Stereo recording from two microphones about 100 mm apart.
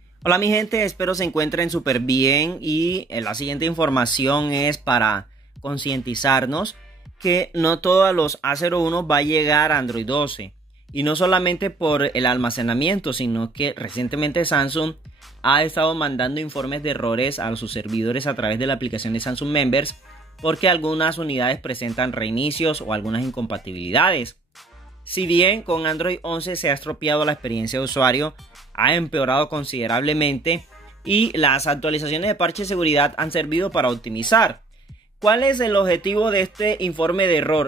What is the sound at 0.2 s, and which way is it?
Speech, 30° left (ahead or behind).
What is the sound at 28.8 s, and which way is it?
Speech, 55° left (ahead or behind).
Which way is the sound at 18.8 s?
60° left (ahead or behind).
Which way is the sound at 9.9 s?
55° left (ahead or behind).